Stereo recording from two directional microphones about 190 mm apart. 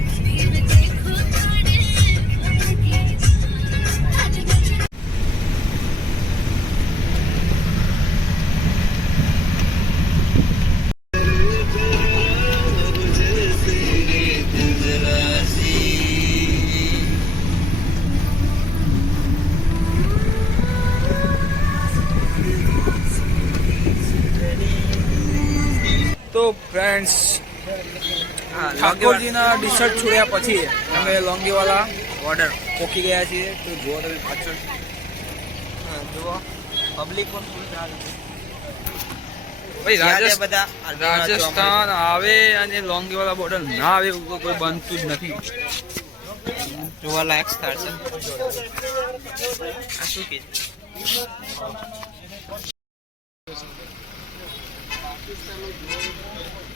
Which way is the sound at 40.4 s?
10° right (ahead or behind).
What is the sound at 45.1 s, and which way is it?
Speech, 60° right (ahead or behind).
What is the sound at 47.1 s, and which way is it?
Speech, 20° right (ahead or behind).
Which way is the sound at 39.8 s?
Centre (ahead or behind).